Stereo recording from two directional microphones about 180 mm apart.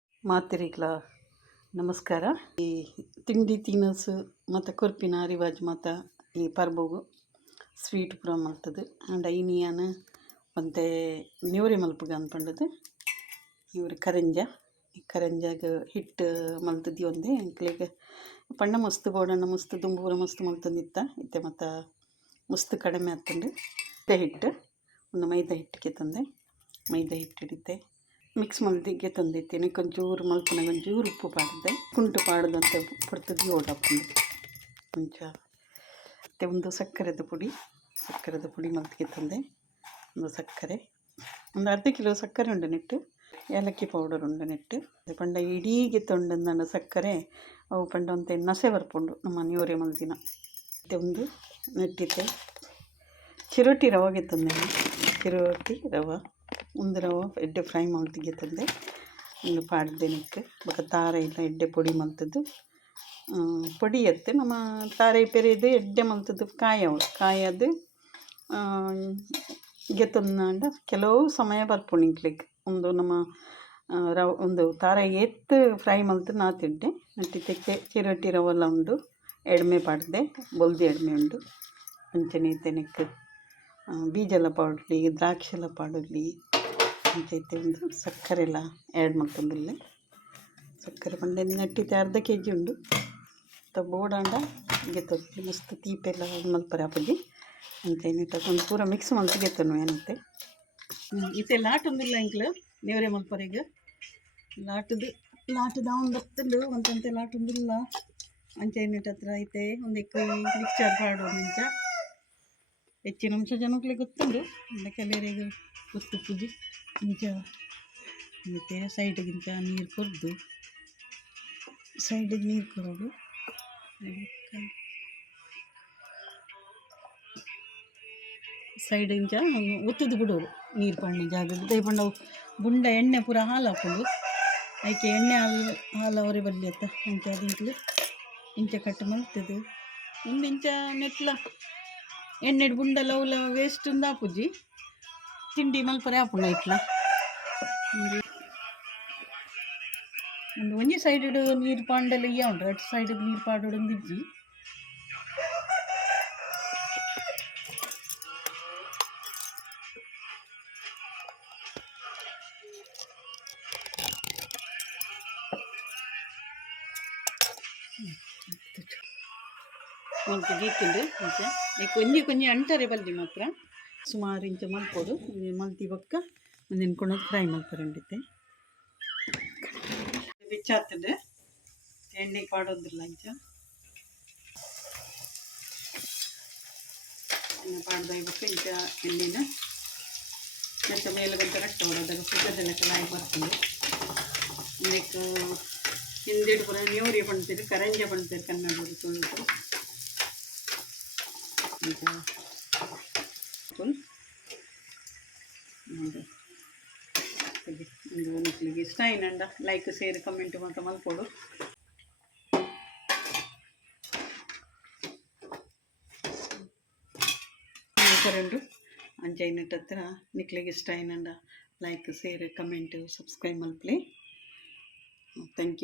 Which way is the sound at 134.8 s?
40° left (ahead or behind).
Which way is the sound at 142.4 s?
40° left (ahead or behind).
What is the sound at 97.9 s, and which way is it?
Speech, 15° right (ahead or behind).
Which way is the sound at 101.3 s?
50° left (ahead or behind).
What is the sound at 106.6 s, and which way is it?
Speech, 55° left (ahead or behind).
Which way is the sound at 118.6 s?
40° left (ahead or behind).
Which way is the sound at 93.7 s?
25° right (ahead or behind).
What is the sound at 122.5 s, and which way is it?
Speech, 25° left (ahead or behind).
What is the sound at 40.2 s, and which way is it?
Speech, 25° right (ahead or behind).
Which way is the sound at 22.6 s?
30° right (ahead or behind).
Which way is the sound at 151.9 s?
45° left (ahead or behind).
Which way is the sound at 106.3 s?
45° left (ahead or behind).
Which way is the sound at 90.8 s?
20° right (ahead or behind).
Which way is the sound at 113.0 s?
45° left (ahead or behind).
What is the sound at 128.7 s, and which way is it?
Speech, 45° left (ahead or behind).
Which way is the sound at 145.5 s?
35° left (ahead or behind).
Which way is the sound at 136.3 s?
45° left (ahead or behind).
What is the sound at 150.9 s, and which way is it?
Speech, 50° left (ahead or behind).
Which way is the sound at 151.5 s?
30° left (ahead or behind).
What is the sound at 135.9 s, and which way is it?
Sheep, 45° left (ahead or behind).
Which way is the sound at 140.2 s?
40° left (ahead or behind).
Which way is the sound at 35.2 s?
20° right (ahead or behind).